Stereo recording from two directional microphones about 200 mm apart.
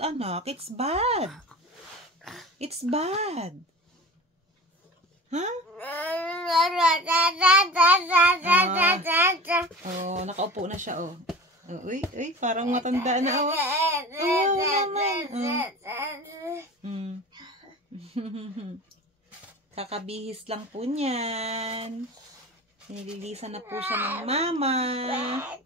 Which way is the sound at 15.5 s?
15° right (ahead or behind).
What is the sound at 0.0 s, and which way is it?
Speech, 30° right (ahead or behind).